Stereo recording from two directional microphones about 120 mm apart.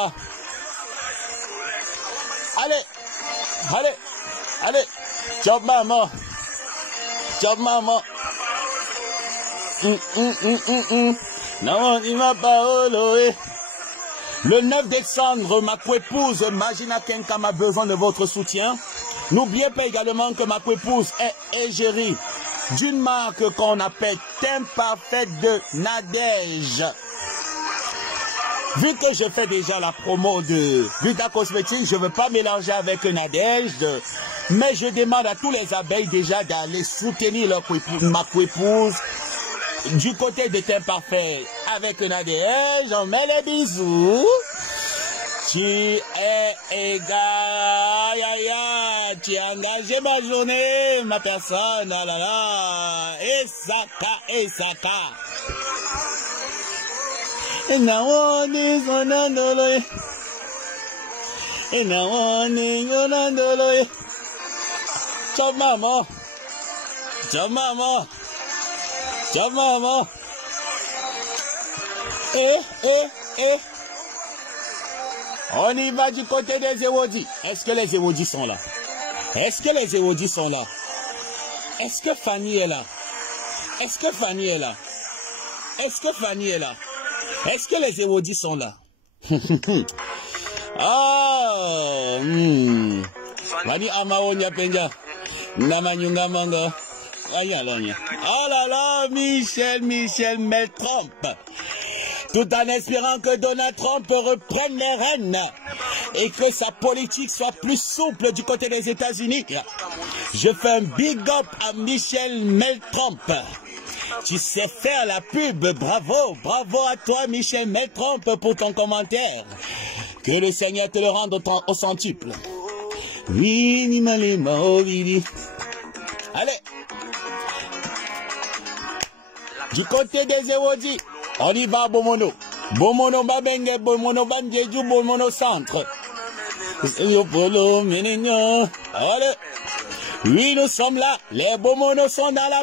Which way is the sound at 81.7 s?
50° left (ahead or behind).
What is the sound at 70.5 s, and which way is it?
Music, 15° left (ahead or behind).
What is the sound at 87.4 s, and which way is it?
Speech, 60° left (ahead or behind).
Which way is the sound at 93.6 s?
50° left (ahead or behind).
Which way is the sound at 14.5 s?
45° left (ahead or behind).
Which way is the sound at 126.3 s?
60° left (ahead or behind).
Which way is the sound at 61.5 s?
50° left (ahead or behind).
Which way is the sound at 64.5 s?
15° left (ahead or behind).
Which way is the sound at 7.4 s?
45° left (ahead or behind).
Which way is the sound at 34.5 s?
55° left (ahead or behind).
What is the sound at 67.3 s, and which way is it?
A man's voice, 65° left (ahead or behind).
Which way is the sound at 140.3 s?
55° left (ahead or behind).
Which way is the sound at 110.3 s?
60° left (ahead or behind).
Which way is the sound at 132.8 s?
50° left (ahead or behind).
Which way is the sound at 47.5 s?
45° left (ahead or behind).